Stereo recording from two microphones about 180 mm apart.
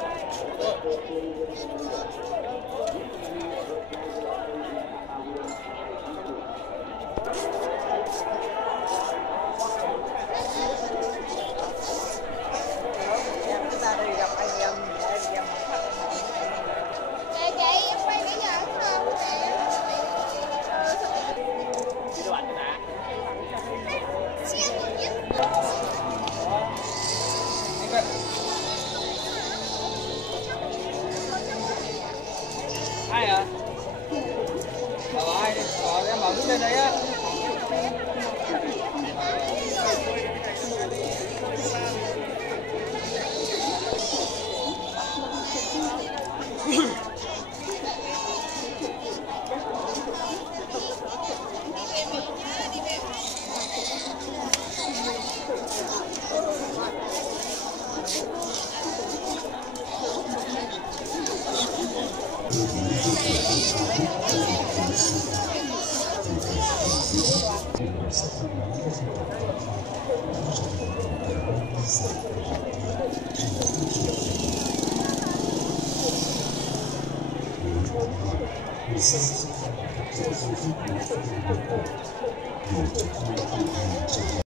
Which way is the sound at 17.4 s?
25° right (ahead or behind).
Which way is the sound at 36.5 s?
15° left (ahead or behind).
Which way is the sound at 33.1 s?
5° left (ahead or behind).